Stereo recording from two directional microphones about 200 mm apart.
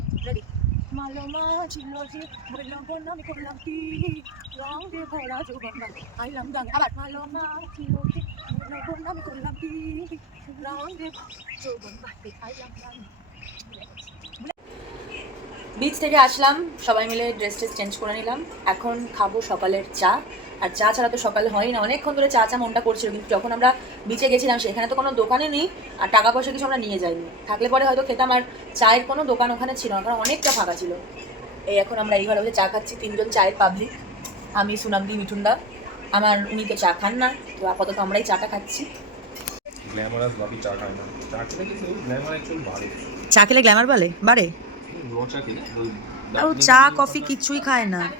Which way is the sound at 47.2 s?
25° right (ahead or behind).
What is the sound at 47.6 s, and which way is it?
A woman's voice, 5° right (ahead or behind).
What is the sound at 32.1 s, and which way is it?
A woman's voice, 20° right (ahead or behind).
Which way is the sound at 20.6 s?
25° right (ahead or behind).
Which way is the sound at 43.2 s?
75° right (ahead or behind).